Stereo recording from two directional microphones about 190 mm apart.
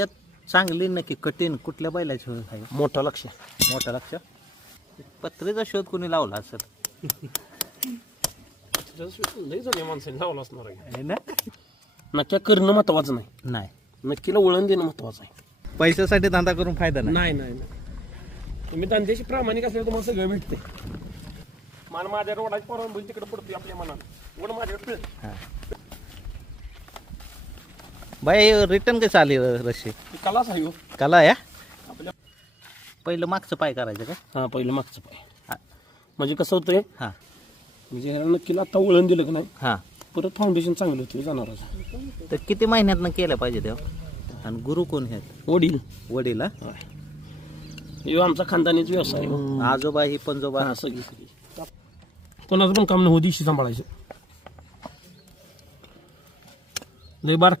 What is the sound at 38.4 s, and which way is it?
Speech, 30° left (ahead or behind).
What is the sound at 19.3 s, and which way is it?
Speech, 55° right (ahead or behind).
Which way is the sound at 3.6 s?
35° left (ahead or behind).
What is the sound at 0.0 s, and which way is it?
Speech, 15° left (ahead or behind).